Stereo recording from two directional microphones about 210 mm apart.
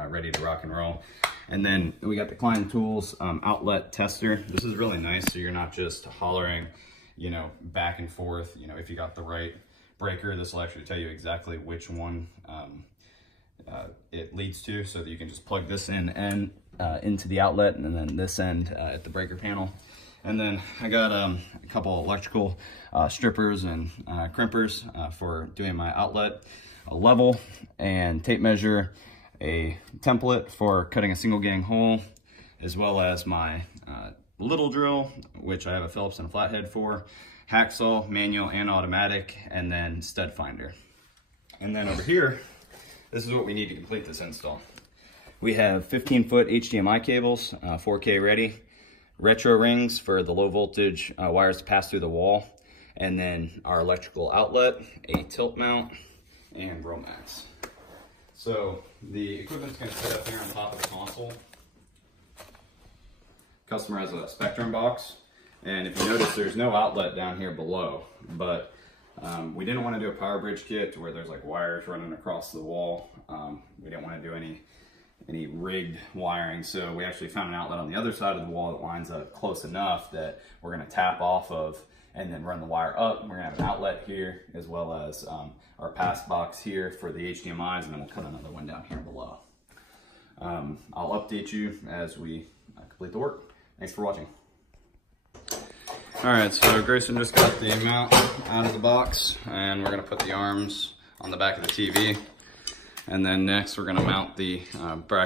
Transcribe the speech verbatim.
uh, ready to rock and roll. And then we got the Klein Tools um, outlet tester. This is really nice, so you're not just hollering, you know, back and forth. You know, if you got the right breaker, this will actually tell you exactly which one um, uh, it leads to, so that you can just plug this in and uh, into the outlet, and then this end uh, at the breaker panel. And then I got um, a couple electrical uh, strippers and uh, crimpers uh, for doing my outlet, a level and tape measure, a template for cutting a single gang hole, as well as my uh, little drill, which I have a Phillips and a flathead for, hacksaw, manual and automatic, and then stud finder. And then over here, this is what we need to complete this install. We have fifteen foot H D M I cables, uh, four K ready, retro rings for the low voltage uh, wires to pass through the wall, and then our electrical outlet, a tilt mount, and Romex. So the equipment's going to sit up here on top of the console. Customer has a Spectrum box, and if you notice, there's no outlet down here below, but um, we didn't want to do a power bridge kit to where there's like wires running across the wall. Um, we didn't want to do any any rigged wiring, so we actually found an outlet on the other side of the wall that lines up close enough that we're going to tap off of and then run the wire up. We're going to have an outlet here, as well as um, our pass box here for the H D M Is, and then we'll cut another one down here below. Um, I'll update you as we uh, complete the work. Thanks for watching. All right, so Grayson just got the mount out of the box, and we're going to put the arms on the back of the T V. And then next we're going to mount the uh, bracket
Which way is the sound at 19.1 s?
25° left (ahead or behind).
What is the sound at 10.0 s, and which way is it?
Speech, 30° left (ahead or behind).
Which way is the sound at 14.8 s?
60° right (ahead or behind).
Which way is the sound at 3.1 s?
35° left (ahead or behind).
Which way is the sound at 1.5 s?
50° left (ahead or behind).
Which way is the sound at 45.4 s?
45° left (ahead or behind).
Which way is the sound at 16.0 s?
50° left (ahead or behind).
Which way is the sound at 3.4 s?
50° left (ahead or behind).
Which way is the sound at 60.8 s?
5° left (ahead or behind).